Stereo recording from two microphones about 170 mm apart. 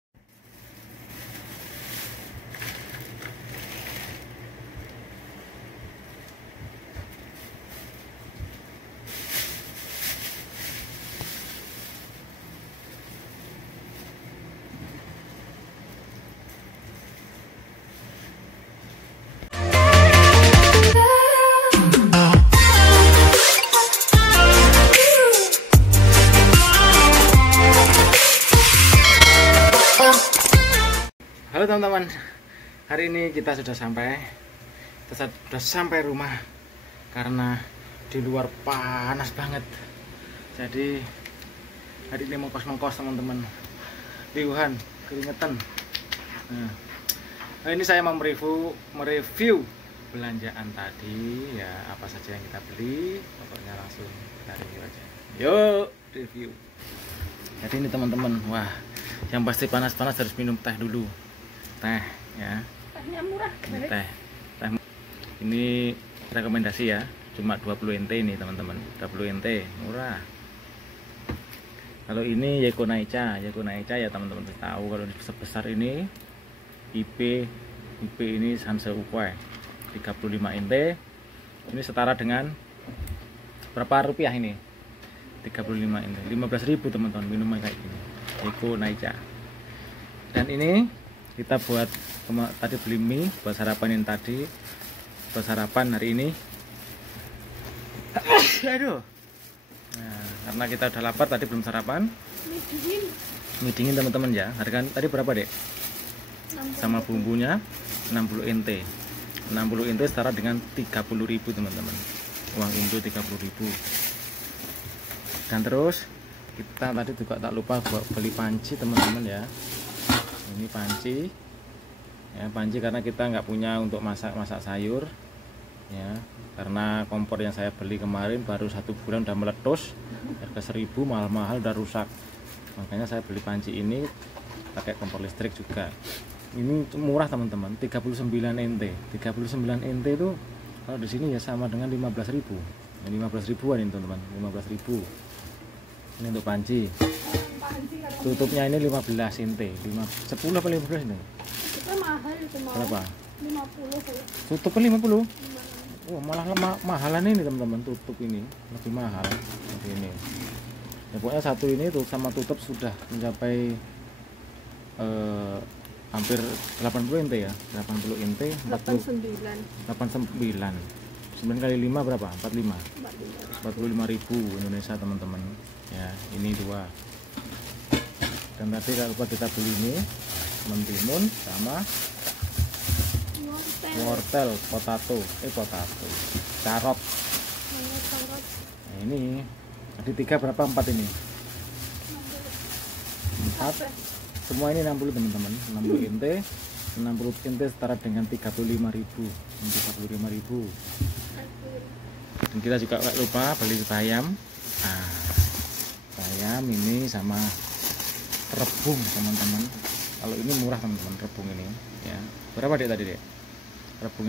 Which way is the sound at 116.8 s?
5° right (ahead or behind).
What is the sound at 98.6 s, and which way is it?
Speech, 15° right (ahead or behind).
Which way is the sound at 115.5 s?
15° right (ahead or behind).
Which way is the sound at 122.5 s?
Centre (ahead or behind).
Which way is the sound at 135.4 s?
5° left (ahead or behind).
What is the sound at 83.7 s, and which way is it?
Speech, 5° right (ahead or behind).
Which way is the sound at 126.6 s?
Centre (ahead or behind).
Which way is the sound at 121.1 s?
5° left (ahead or behind).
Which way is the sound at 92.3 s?
5° left (ahead or behind).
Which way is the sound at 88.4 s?
10° right (ahead or behind).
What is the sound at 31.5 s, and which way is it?
A man's voice, 5° right (ahead or behind).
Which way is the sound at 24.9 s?
Centre (ahead or behind).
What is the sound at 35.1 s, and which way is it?
A man's voice, 5° right (ahead or behind).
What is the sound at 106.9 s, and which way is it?
Speech, 5° right (ahead or behind).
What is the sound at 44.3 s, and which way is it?
A man's voice, centre (ahead or behind).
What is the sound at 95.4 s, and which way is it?
Speech, centre (ahead or behind).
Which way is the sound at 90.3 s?
25° right (ahead or behind).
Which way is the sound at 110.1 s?
5° right (ahead or behind).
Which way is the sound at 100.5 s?
5° right (ahead or behind).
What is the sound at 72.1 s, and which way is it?
Speech, 15° right (ahead or behind).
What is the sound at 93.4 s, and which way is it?
Speech, 5° right (ahead or behind).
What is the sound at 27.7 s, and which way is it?
Music, centre (ahead or behind).